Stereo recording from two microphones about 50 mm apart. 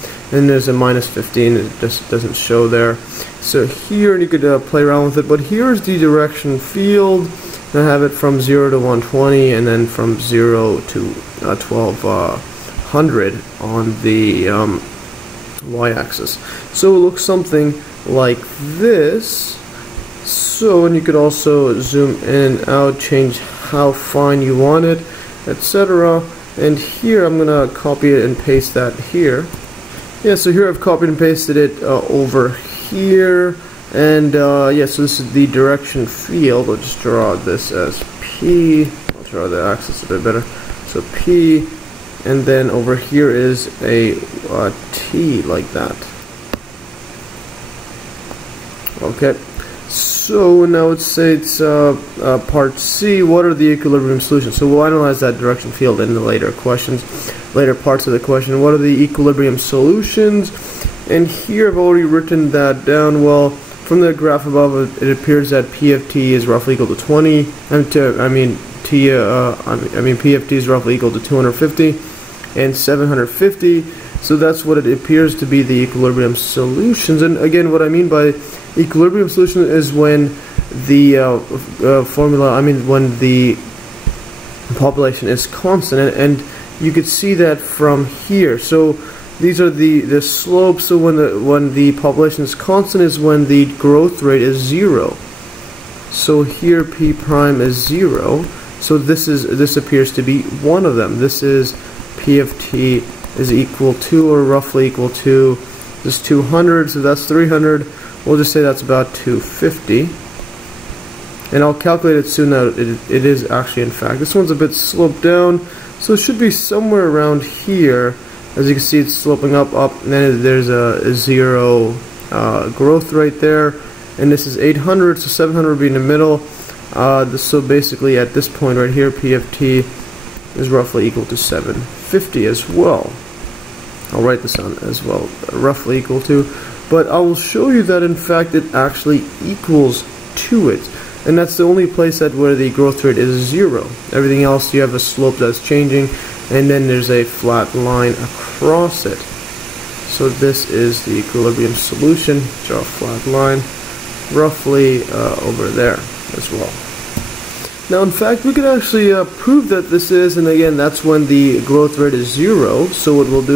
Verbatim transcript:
And there's a minus fifteen, it just doesn't show there. So here you could uh, play around with it, but here's the direction field. I have it from zero to one twenty, and then from zero to uh, twelve hundred on the um, y-axis. So it looks something like this. So, and you could also zoom in and out, change how fine you want it, et cetera. And here I'm gonna copy it and paste that here. Yeah, so here I've copied and pasted it uh, over here, and uh, yeah, so this is the direction field. I'll just draw this as P. I'll draw the axis a bit better. So P, and then over here is a uh, T like that. Okay. So now let's say it's uh, uh, part C. What are the equilibrium solutions? So we'll analyze that direction field in the later questions, later parts of the question. What are the equilibrium solutions? And here I've already written that down. Well, from the graph above, it appears that P of T is roughly equal to twenty. And to, I mean T. Uh, I mean, I mean P of T is roughly equal to two hundred fifty and seven hundred fifty. So that's what it appears to be the equilibrium solutions. And again, what I mean by equilibrium solution is when the uh, uh, formula, I mean when the population is constant, and, and you could see that from here. So these are the the slopes. So when the when the population is constant is when the growth rate is zero. So here P prime is zero. So this is this appears to be one of them. This is P of T is equal to, or roughly equal to, this two hundred. So that's three hundred. We'll just say that's about two fifty, and I'll calculate it soon that it, it is actually in fact. This one's a bit sloped down, so it should be somewhere around here. As you can see, it's sloping up, up, and then there's a, a zero uh, growth rate there, and this is eight hundred, so seven hundred would be in the middle. Uh, this, so basically at this point right here, P of T is roughly equal to seven fifty as well. I'll write this on as well, roughly equal to. But I will show you that in fact it actually equals to it. And that's the only place that where the growth rate is zero. Everything else you have a slope that's changing, and then there's a flat line across it. So this is the equilibrium solution. Draw a flat line roughly uh, over there as well. Now in fact we could actually uh, prove that this is, and again that's when the growth rate is zero. So what we'll do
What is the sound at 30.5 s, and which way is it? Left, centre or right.
Speech, left.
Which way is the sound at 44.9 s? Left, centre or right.
Left.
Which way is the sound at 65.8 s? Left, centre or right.
Left.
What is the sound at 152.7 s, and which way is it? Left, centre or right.
Speech, centre.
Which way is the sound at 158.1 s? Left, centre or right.
Left.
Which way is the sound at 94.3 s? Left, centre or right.
Left.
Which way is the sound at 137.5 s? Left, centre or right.
Left.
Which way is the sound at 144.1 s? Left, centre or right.
Left.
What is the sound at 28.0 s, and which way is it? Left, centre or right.
Speech, left.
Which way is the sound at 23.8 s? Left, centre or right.
Left.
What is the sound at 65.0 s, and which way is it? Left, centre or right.
Speech, left.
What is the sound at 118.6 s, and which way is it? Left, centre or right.
Speech, left.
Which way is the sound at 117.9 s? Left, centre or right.
Left.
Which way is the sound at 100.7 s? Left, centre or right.
Left.